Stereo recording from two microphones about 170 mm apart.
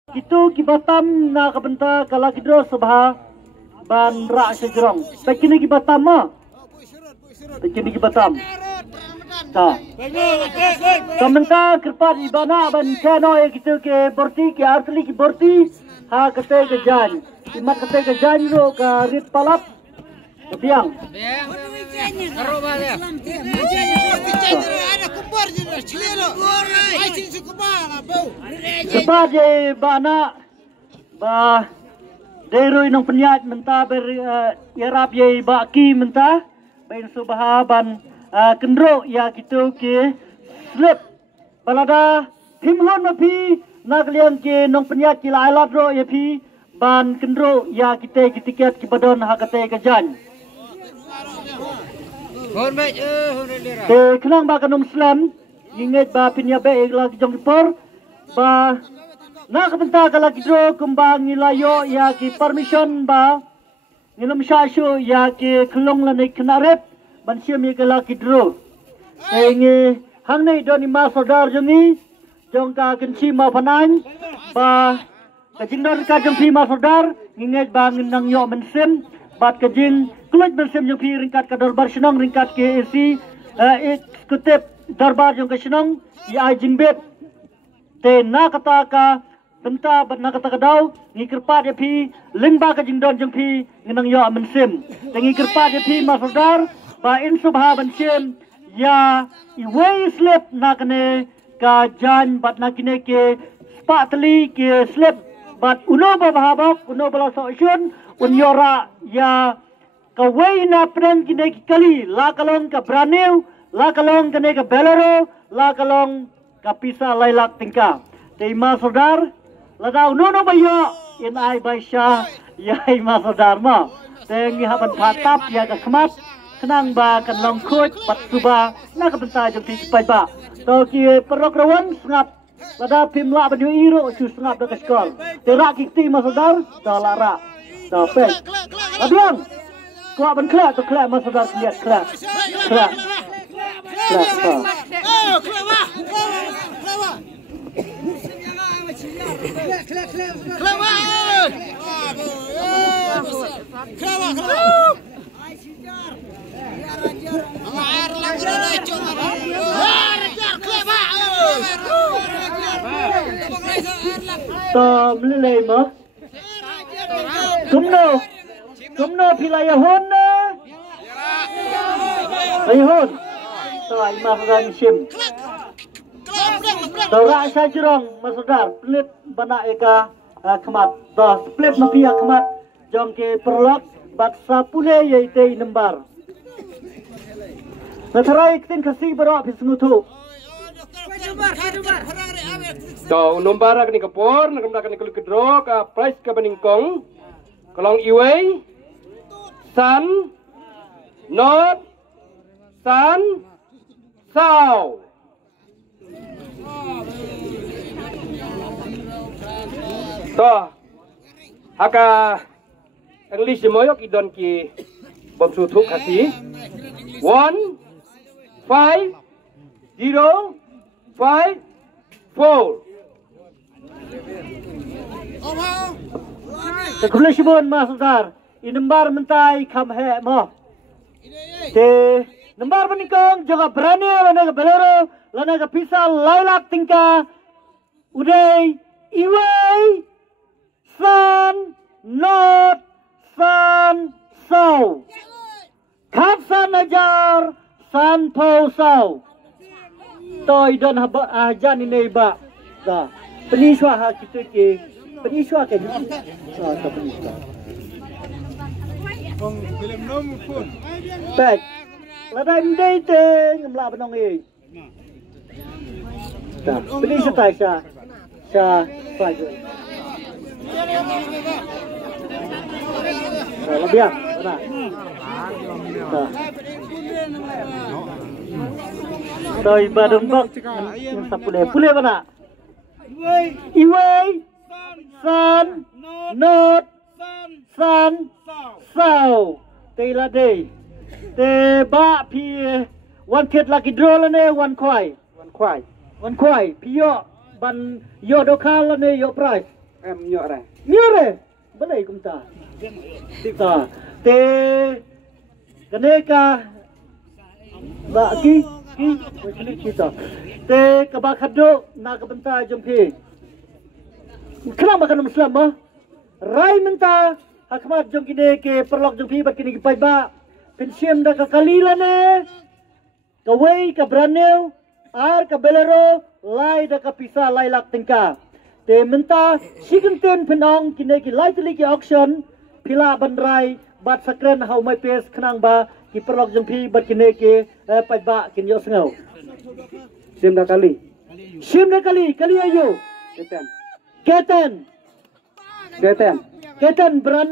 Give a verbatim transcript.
Itu kibatam na kabenta kalakidro subha ban ra sejerong. Takini kibatam ma. Takini kibatam. Ta. Kabenta kerpat ibana ban kano e gitu ke borti ke artli ki borti ha kate ke jan. Imat kate ke jan ro ka rit palap. Biang. Karo balik. Sebab je bana ba deroi nang penyat menta ber yarap ye baki menta bain subhaban kendro ya gitu ke slip balada himhon mapi naglian ke nang penyat kila alat ro ye pi ban kendro ya kita kitiket kibadon hakate kajan kon baik eh honelera te kenang ba kanum slam inget ba pinya be lagi jong por ba na kabenta kala kidro kumbang nilayo ya ki permission ba nilum shashu ya ki klong la nek narep ban siami kala kidro engi hang nei doni ma sodar jongi jong ka kenci ma phanan ba kajindor ka jong pi ma sodar inget ba nang yo mensim bat kajin kulit mensim jong pi ringkat ka dor bar senong ringkat ke isi eksekutif darbar jong ka senong ya jinbet te na kata ka benta bat na kata ka daw ngi kerpat ya pi lingba ka jingdon jong pi nginang yo mensim te ngi kerpat ya pi ma sodar ba in subha ban sim ya i way slip na kane ka jan bat na kine ke spatli ke slip bat uno ba bahabok uno bala solution unyora ya ka way na pren kine ki kali la kalong ka braneu la kalong kane ka belero la kalong kapisa lailak tingka tema saudar ladau nono bayo in ai baisha ya ima saudar ma tengi haban patap ya ka kemat kenang ba kan long khoj bat suba na ka benta jong pi pai ba to ki prograwan sngap lada pimla banyu iro su sngap da skol te ra ki ti ma saudar da lara da pe adang ko ban kla to kla ma saudar lihat kla kla oh kla to mlele ma kumno kumno pilaya hon na ay hon to ay ma ka sim Tora saya jurong masudar split bana eka khmat do split mafia khmat jong ke perlok bat sapule yete number Natharai tin khasi baro bisngutu to number ak ni kapor nakam nak ni kulik draw ka price ka baningkong kalong iway sun not sun sao to haka English moyok idon ki bom suthuk khasi one five zero five four Kekulishibon masudar inambar mentai kam he mo te nambar menikong jaga berani lana ke beloro lana ke pisau lailak tingka uday iway sun not sun so kapsan ajar sun po so toy don haba ajan ini ba da peniswa ha kita ke peniswa ke so to peniswa ong film nom pun baik ladai mdei te ngamla benong e da peniswa tai sa sa saja lebih ya nah Toy badung bok sapule pule mana iway sun not sun sao tela day te ba pi one kid lagi draw la ne one kwai one kwai one kwai pi yo ban yo do kal ne yo price em yo re yo re balai kum ta ta te kaneka ba ki ki wajib kita te kabakado na kabenta jompi kenapa kan Muslim mah rai menta hakmat jom kini ke perlok jompi bat kini pai ba pensiam dah kakalila ne kawai ka braneu ar ka belero lai dah kapisa lai lak tingka te menta sigenten penong kini ki lai teli ki auction pila bandrai bat sakren hau mai pes kenang ba ki perlok jompi bat kini ke pai ba kin yo sengau sim dah kali sim dah kali kali ayo keten keten keten keten beran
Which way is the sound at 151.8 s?
60° left (ahead or behind).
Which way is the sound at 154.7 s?
30° left (ahead or behind).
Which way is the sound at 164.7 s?
30° right (ahead or behind).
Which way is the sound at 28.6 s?
75° left (ahead or behind).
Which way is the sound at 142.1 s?
60° left (ahead or behind).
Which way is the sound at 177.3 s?
20° right (ahead or behind).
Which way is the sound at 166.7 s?
85° left.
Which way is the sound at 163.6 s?
70° left (ahead or behind).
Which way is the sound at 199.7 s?
25° right (ahead or behind).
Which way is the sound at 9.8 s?
45° left (ahead or behind).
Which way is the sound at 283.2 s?
25° right (ahead or behind).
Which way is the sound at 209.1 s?
65° left (ahead or behind).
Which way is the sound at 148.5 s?
75° left (ahead or behind).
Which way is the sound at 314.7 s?
30° right (ahead or behind).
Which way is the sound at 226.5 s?
75° left (ahead or behind).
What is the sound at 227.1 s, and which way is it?
A man's voice, 20° right (ahead or behind).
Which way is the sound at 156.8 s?
75° left (ahead or behind).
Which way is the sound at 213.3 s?
25° right (ahead or behind).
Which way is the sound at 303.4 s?
30° right (ahead or behind).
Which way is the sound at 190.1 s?
55° left (ahead or behind).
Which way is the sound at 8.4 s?
65° left (ahead or behind).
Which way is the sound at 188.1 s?
20° right (ahead or behind).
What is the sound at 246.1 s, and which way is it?
A man's voice, 25° right (ahead or behind).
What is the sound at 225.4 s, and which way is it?
Speech, 60° left (ahead or behind).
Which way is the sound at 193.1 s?
30° right (ahead or behind).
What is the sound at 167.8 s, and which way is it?
A man's voice, 35° right (ahead or behind).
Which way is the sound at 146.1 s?
55° left (ahead or behind).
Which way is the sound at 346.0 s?
40° right (ahead or behind).